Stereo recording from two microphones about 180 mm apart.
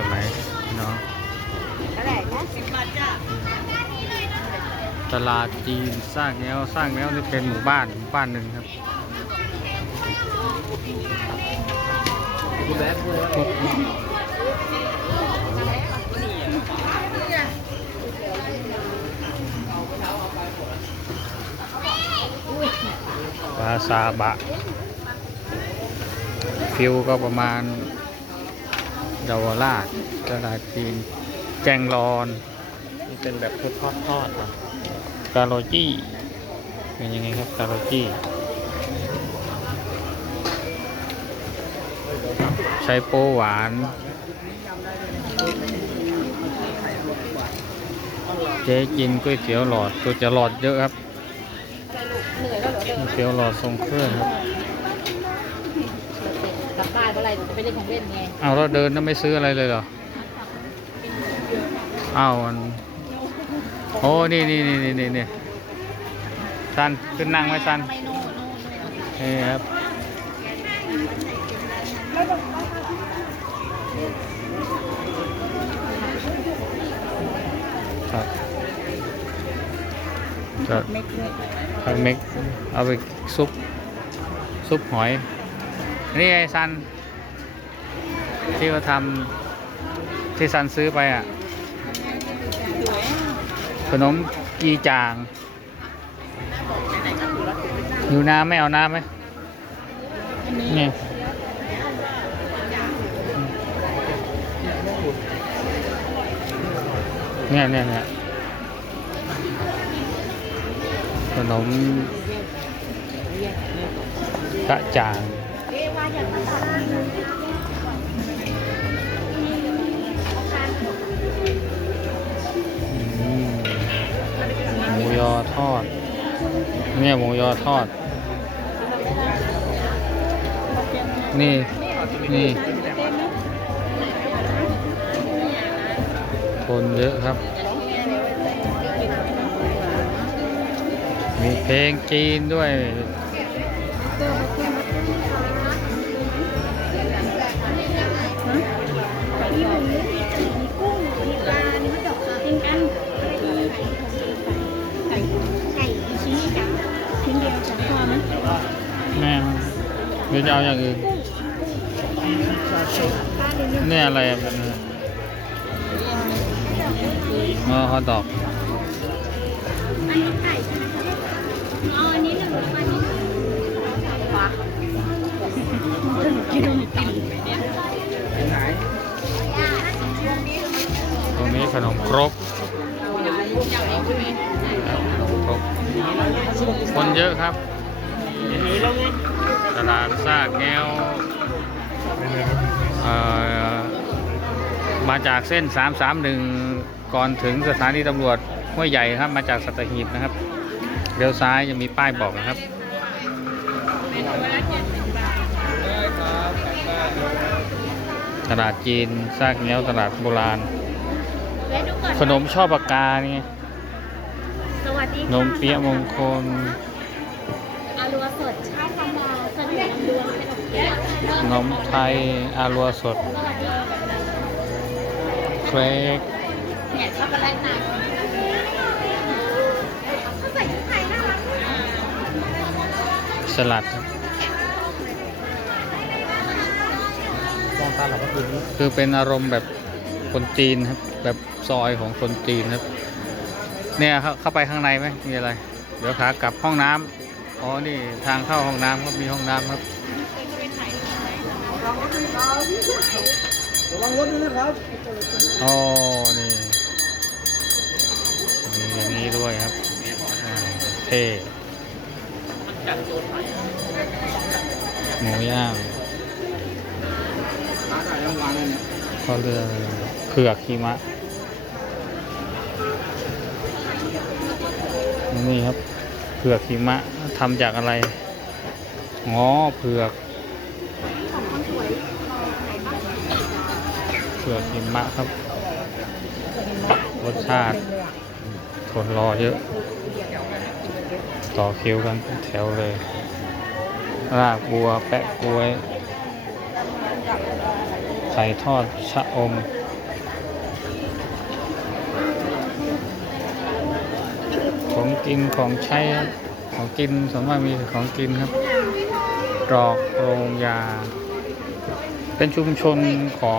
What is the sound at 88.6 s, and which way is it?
Speech, 10° right (ahead or behind).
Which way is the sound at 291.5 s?
5° right (ahead or behind).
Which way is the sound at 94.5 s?
15° right (ahead or behind).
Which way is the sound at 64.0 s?
Centre (ahead or behind).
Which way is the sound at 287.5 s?
5° right (ahead or behind).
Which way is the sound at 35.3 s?
5° left (ahead or behind).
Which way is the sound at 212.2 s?
Centre (ahead or behind).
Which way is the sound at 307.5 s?
Centre (ahead or behind).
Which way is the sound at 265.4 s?
Centre (ahead or behind).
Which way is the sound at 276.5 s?
10° right (ahead or behind).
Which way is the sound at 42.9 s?
Centre (ahead or behind).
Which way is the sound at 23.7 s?
5° left (ahead or behind).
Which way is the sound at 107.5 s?
5° right (ahead or behind).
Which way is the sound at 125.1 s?
10° right (ahead or behind).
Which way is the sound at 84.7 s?
25° right (ahead or behind).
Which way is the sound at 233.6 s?
5° left (ahead or behind).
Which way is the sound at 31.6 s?
15° right (ahead or behind).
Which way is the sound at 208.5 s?
Centre (ahead or behind).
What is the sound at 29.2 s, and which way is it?
Speech, 15° right (ahead or behind).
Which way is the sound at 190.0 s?
Centre (ahead or behind).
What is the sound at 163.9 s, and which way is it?
Speech, centre (ahead or behind).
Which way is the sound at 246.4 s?
20° right (ahead or behind).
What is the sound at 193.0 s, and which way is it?
Speech, 10° right (ahead or behind).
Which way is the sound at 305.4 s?
10° left (ahead or behind).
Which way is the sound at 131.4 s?
15° right (ahead or behind).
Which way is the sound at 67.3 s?
10° right (ahead or behind).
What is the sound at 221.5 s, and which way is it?
Speech, centre (ahead or behind).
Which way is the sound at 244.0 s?
5° right (ahead or behind).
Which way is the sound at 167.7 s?
5° left (ahead or behind).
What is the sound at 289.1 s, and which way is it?
Speech, centre (ahead or behind).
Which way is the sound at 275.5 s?
35° right (ahead or behind).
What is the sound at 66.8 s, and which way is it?
Speech, 10° right (ahead or behind).